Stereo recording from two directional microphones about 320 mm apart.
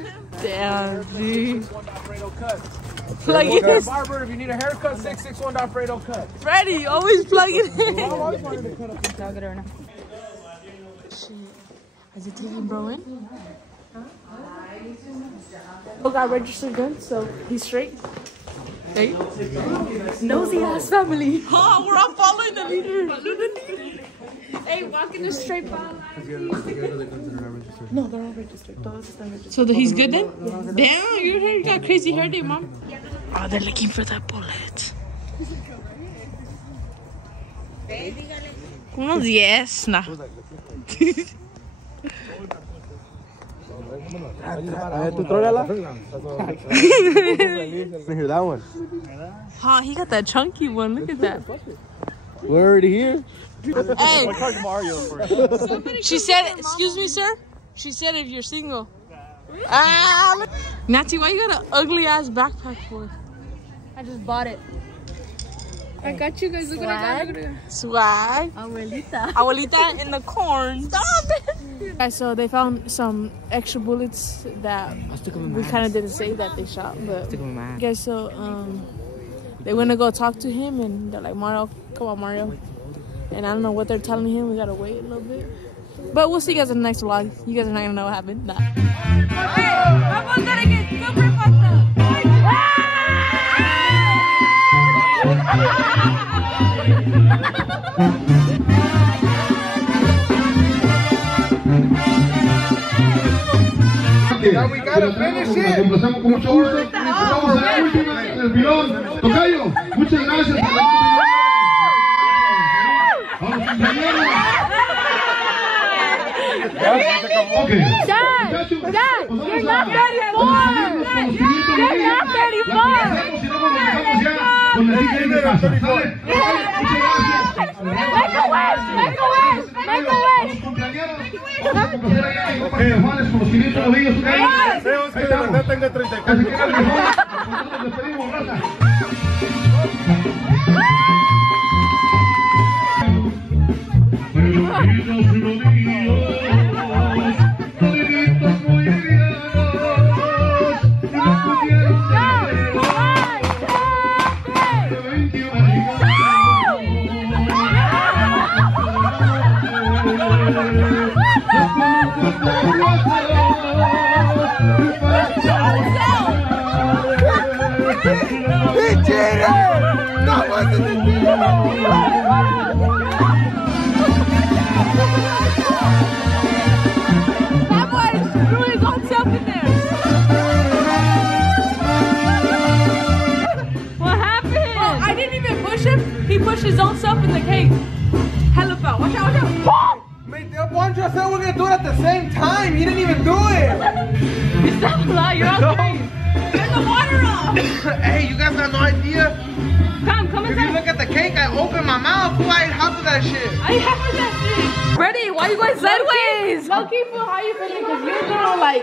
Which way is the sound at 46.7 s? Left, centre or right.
Centre.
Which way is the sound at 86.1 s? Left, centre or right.
Centre.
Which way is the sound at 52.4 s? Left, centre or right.
Left.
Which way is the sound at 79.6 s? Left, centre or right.
Centre.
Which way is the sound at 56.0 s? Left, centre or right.
Centre.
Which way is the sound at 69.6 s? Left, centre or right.
Centre.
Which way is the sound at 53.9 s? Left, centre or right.
Centre.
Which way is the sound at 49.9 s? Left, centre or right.
Centre.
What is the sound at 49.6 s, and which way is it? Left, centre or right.
Speech, right.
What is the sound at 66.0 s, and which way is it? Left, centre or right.
Speech, right.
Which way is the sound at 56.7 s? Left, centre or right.
Centre.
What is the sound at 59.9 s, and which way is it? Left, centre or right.
Speech, centre.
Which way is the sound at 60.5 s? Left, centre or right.
Centre.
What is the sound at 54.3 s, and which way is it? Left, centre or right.
Speech, centre.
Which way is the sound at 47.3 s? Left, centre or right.
Centre.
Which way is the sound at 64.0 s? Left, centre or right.
Centre.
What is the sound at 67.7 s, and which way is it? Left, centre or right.
Speech, centre.